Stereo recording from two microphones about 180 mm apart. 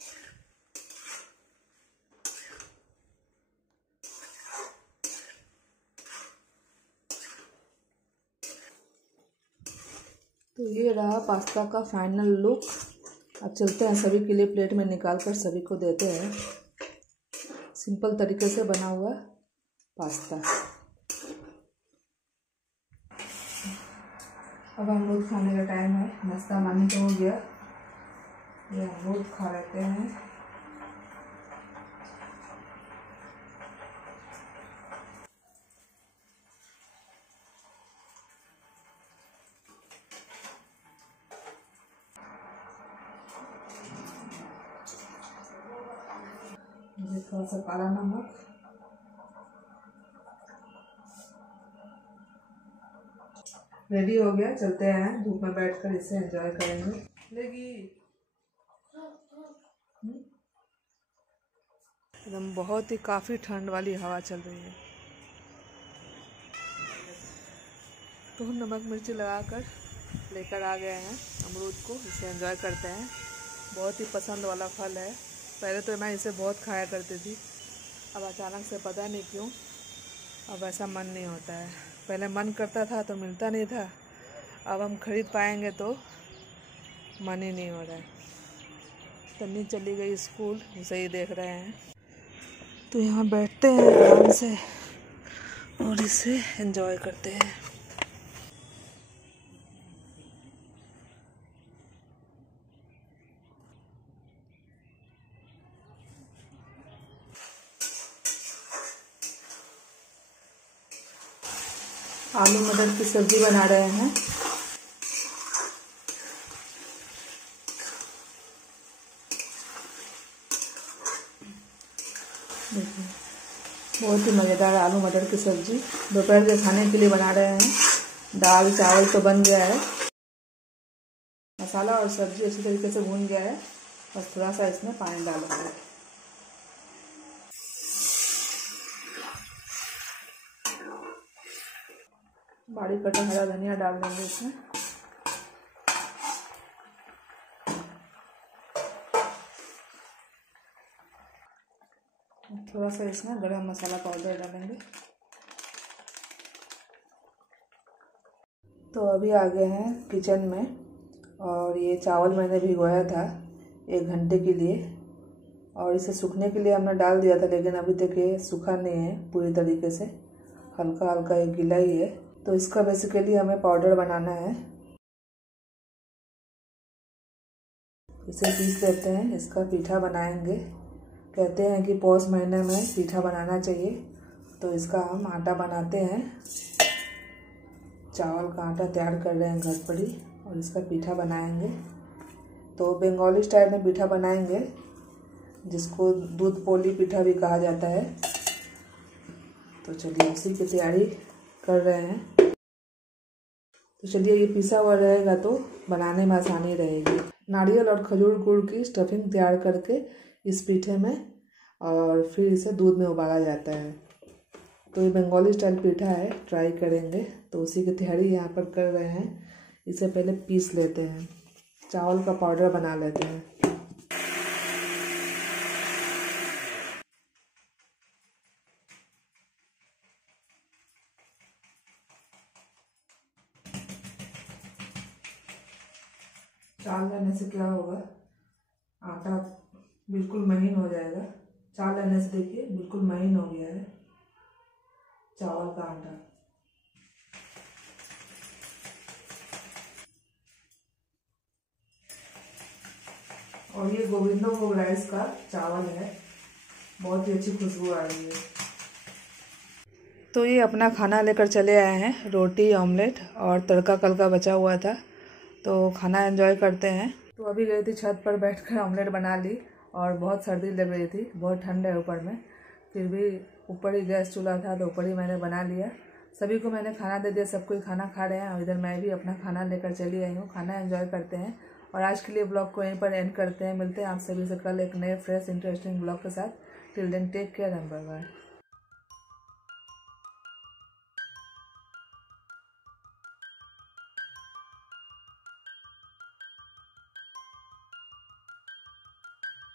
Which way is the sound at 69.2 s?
15° right (ahead or behind).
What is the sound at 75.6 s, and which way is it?
Speech, 5° right (ahead or behind).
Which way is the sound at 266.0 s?
10° right (ahead or behind).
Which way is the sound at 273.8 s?
Centre (ahead or behind).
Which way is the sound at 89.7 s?
15° right (ahead or behind).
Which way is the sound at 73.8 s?
25° right (ahead or behind).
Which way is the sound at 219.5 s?
25° right (ahead or behind).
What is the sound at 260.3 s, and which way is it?
A woman's voice, 5° right (ahead or behind).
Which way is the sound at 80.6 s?
10° right (ahead or behind).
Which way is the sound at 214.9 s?
25° right (ahead or behind).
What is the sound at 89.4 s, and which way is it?
A woman's voice, 30° right (ahead or behind).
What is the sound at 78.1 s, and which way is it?
Speech, 20° right (ahead or behind).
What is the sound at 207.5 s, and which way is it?
Speech, 25° right (ahead or behind).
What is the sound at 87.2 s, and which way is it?
Speech, 10° right (ahead or behind).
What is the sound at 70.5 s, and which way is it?
Speech, 15° right (ahead or behind).